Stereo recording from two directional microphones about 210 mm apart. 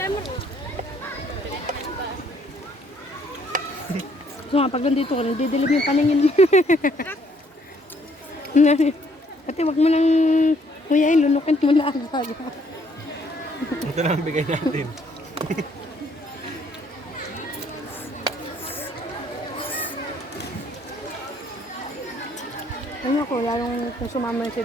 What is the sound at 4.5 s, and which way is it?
Speech, 30° left (ahead or behind).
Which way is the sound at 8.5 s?
35° left (ahead or behind).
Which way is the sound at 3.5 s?
40° right (ahead or behind).